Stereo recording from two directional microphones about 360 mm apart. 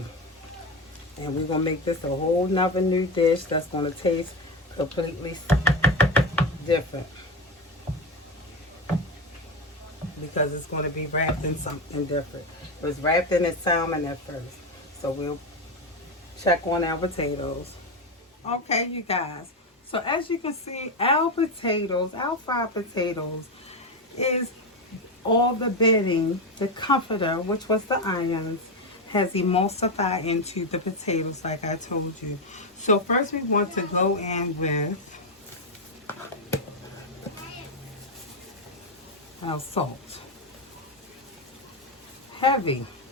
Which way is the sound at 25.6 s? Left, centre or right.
Centre.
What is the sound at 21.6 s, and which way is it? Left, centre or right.
Speech, centre.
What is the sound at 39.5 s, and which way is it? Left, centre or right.
Speech, centre.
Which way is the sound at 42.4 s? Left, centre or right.
Centre.